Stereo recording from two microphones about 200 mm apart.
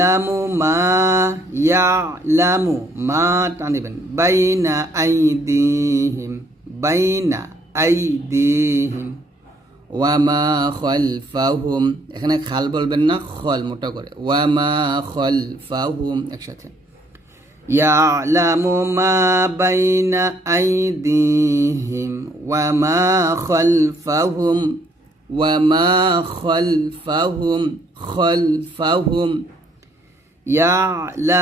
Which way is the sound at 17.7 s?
15° right (ahead or behind).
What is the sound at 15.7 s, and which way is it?
Speech, 20° right (ahead or behind).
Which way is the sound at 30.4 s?
15° right (ahead or behind).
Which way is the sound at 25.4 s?
25° right (ahead or behind).